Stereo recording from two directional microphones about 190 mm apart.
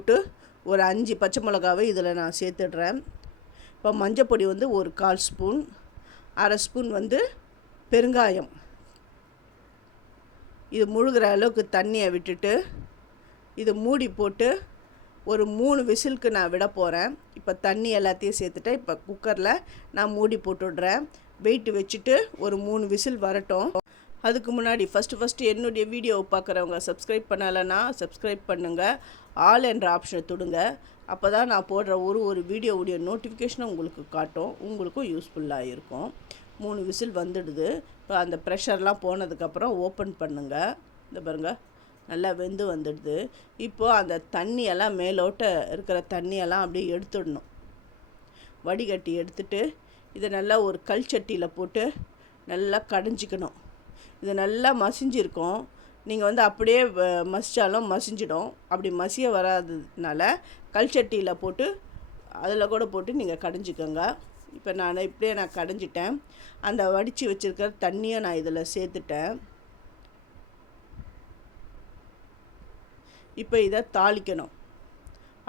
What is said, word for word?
போட்டு ஒரு அஞ்சு பச்சை மிளகாவை இதில் நான் சேர்த்துடுறேன். இப்போ மஞ்சள் பொடி வந்து ஒரு கால் ஸ்பூன், அரை ஸ்பூன் வந்து பெருங்காயம். இது முழுகிற அளவுக்கு தண்ணியை விட்டுட்டு இது மூடி போட்டு ஒரு மூணு விசிலுக்கு நான் விட போகிறேன். இப்போ தண்ணி எல்லாத்தையும் சேர்த்துட்டேன். இப்போ குக்கரில் நான் மூடி போட்டுடுறேன். வெயிட்டு வச்சுட்டு ஒரு மூணு விசில் வரட்டும். அதுக்கு முன்னாடி ஃபஸ்ட்டு ஃபஸ்ட்டு என்னுடைய வீடியோவை பார்க்குறவங்க சப்ஸ்கிரைப் பண்ணலைன்னா சப்ஸ்கிரைப் பண்ணுங்கள், ஆல் என்ற ஆப்ஷனை தொடுங்க. அப்போ தான் நான் போடுற ஒரு ஒரு வீடியோவுடைய நோட்டிஃபிகேஷனும் உங்களுக்கு காட்டும், உங்களுக்கும் யூஸ்ஃபுல்லாக இருக்கும். மூணு விசில் வந்துடுது. இப்போ அந்த ப்ரெஷர்லாம் போனதுக்கப்புறம் ஓப்பன் பண்ணுங்கள். இந்த பாருங்கள், நல்லா வெந்து வந்துடுது. இப்போது அந்த தண்ணியெல்லாம் மேலோட்ட இருக்கிற தண்ணியெல்லாம் அப்படியே எடுத்துடணும். வடிகட்டி எடுத்துட்டு இதை நல்லா ஒரு கல் சட்டியில் போட்டு நல்லா கடைஞ்சிக்கணும். இது நல்லா மசிஞ்சிருக்கும். நீங்கள் வந்து அப்படியே மசித்தாலும் மசிஞ்சிடும். அப்படி மசிய வராததுனால கல் சட்டியில் போட்டு அதில் கூட போட்டு நீங்கள் கடைஞ்சிக்கோங்க. இப்போ நான் இப்படியே நான் கடைஞ்சிட்டேன். அந்த வடித்து வச்சுருக்கிற தண்ணியை நான் இதில் சேர்த்துட்டேன். இப்போ இதை தாளிக்கணும்.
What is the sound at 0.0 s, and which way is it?
Speech, 40° left (ahead or behind).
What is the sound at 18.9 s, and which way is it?
Speech, 40° left (ahead or behind).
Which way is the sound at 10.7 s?
40° left (ahead or behind).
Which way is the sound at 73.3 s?
35° left (ahead or behind).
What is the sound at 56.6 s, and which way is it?
Speech, 35° left (ahead or behind).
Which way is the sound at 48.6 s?
40° left (ahead or behind).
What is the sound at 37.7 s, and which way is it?
Speech, 35° left (ahead or behind).